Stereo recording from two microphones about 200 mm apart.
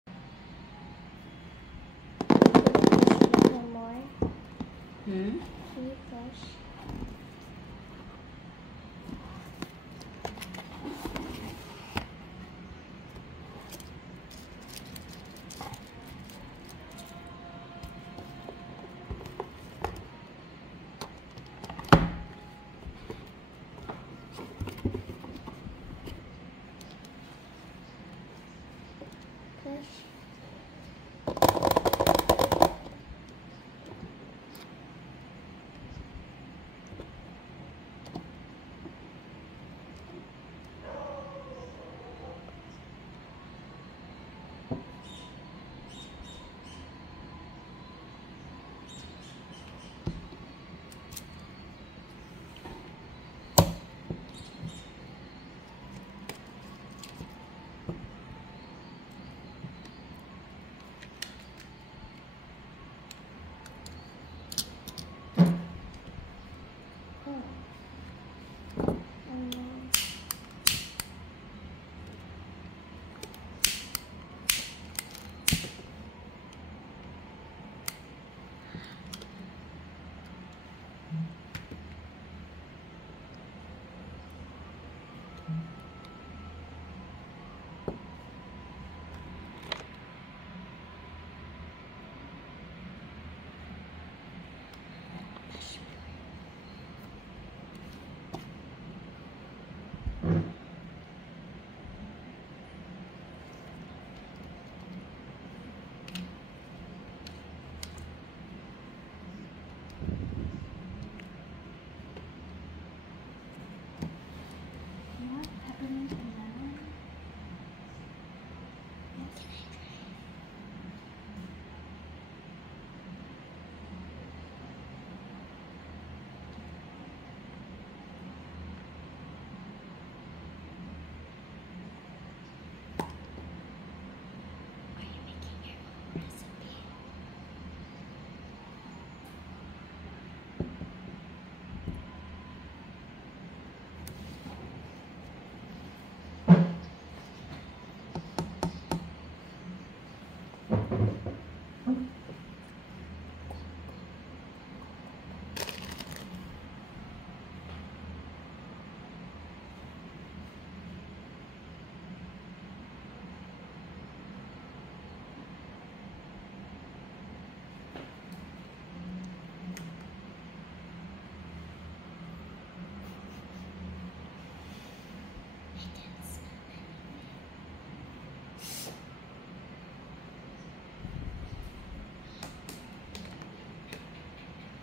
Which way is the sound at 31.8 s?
20° left (ahead or behind).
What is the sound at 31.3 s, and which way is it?
Shuffling cards, 20° left (ahead or behind).